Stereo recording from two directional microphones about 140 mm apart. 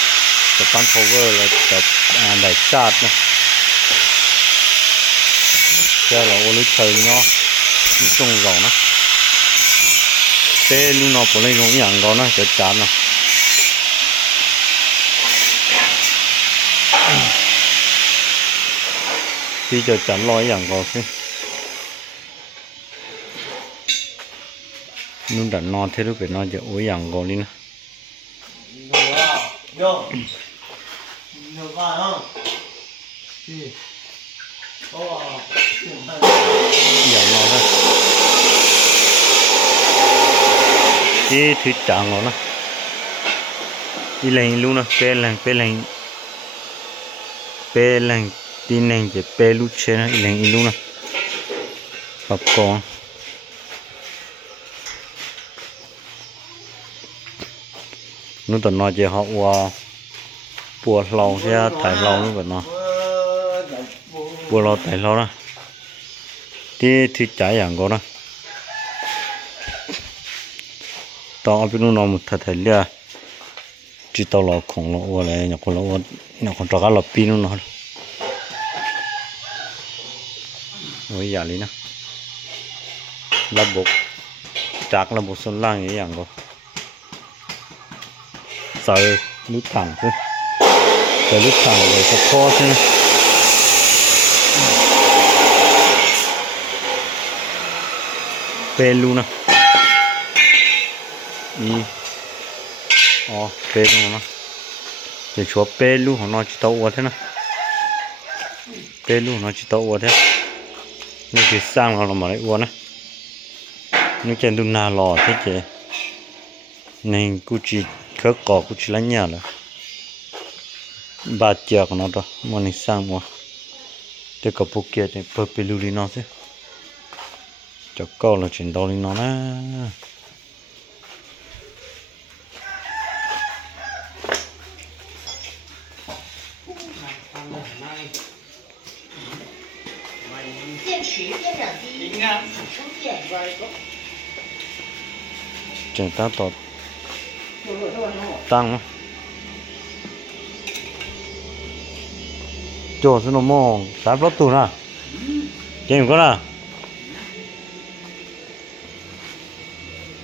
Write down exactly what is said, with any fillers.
จะปั้น cover แล้วจะอ่านđại chart nè cho là ô lưới trời nó trông rộng nó thế lúc nào bỏ lên cũng nhận nó cho chán nè khi cho chán lo nhận có chứ nun đã non thế lúc phải non cho ối nhận có đi nè Yo, no va, no. Sí. Oh, dạ ngon đó. Cái thịt trắng ngon đó. Đi lên luôn nè, pe lên, pe lên, pe lên, đi lên cái pe lút xe nó, đi lên luôn nè. Bắp con. nó tận nói chỉ họ qua bùa lâu sẽ thải lâu nữa vậy nó bùa lâu thải lâu đó thì thì trái dạng có đó tao bên nó một thật thật là chỉ tao là khổng lồ này nhà con lỗ nhà con trâu cá là pin nó bây giờ đi nè là bột chạc là bột sơn lang như dạng có sợ nước thẳng chứ sợ nước thẳng rồi sẽ khó chứ pe luôn nè đi ờ pe luôn nè để chúa pe luôn họ nói chỉ tao qua thế nè pe luôn nó chỉ tao qua thế nhưng thì sang họ là mà lại qua nè nhưng trên đun na lò thế chứ nên cứ chỉ khớp cỏ cứ chỉ lấy nhà là ba chia của nó đó mà nên sang mà để có bộ kia thì bơ bê lưu đi nó chứ cho câu là chuyển đâu đi nó nè chuyển ta tọt tăng chỗ nó mong tám lót tù nè chơi có nè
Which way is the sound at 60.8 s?
5° right (ahead or behind).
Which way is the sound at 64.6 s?
Centre (ahead or behind).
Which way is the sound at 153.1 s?
20° right (ahead or behind).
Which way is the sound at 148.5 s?
Centre (ahead or behind).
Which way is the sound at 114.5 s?
5° left (ahead or behind).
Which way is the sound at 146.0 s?
10° right (ahead or behind).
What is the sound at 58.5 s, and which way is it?
Speech, 5° right (ahead or behind).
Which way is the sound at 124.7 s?
10° left (ahead or behind).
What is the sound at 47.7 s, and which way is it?
Speech, centre (ahead or behind).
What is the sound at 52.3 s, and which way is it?
Speech, 20° right (ahead or behind).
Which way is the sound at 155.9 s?
10° right (ahead or behind).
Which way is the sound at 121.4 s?
10° left (ahead or behind).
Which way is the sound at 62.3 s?
15° right (ahead or behind).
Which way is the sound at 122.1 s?
20° right (ahead or behind).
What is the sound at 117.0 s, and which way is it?
Speech, 10° left (ahead or behind).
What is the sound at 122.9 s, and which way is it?
Speech, 5° right (ahead or behind).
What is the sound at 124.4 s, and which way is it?
Insect, centre (ahead or behind).